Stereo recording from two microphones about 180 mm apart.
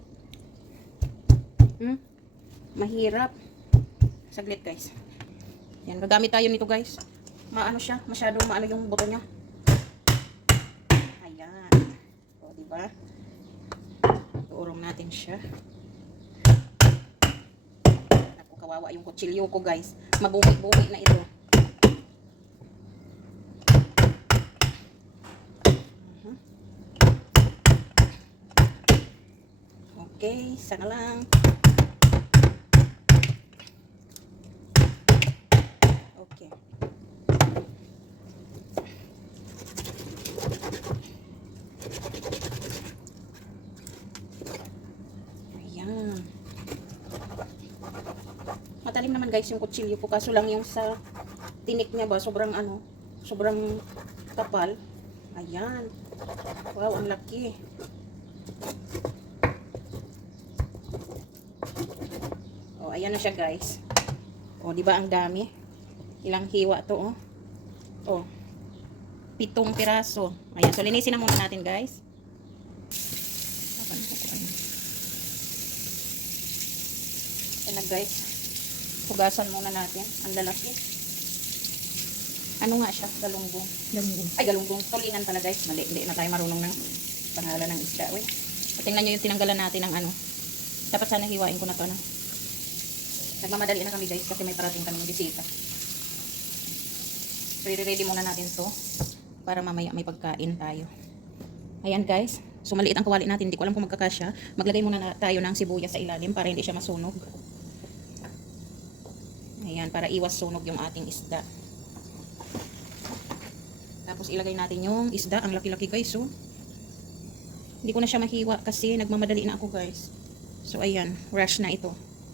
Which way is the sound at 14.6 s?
60° right (ahead or behind).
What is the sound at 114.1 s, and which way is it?
A woman's voice, 65° right (ahead or behind).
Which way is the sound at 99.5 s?
60° right (ahead or behind).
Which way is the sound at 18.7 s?
60° right (ahead or behind).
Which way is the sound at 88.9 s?
55° right (ahead or behind).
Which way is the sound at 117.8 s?
60° right (ahead or behind).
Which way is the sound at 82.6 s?
55° right (ahead or behind).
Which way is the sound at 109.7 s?
55° right (ahead or behind).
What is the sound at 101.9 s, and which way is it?
A woman's voice, 40° right (ahead or behind).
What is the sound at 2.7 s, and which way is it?
A woman's voice, 55° left (ahead or behind).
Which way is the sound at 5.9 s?
60° right (ahead or behind).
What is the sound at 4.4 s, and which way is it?
A woman's voice, 75° left (ahead or behind).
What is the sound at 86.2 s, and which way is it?
Speech, 45° right (ahead or behind).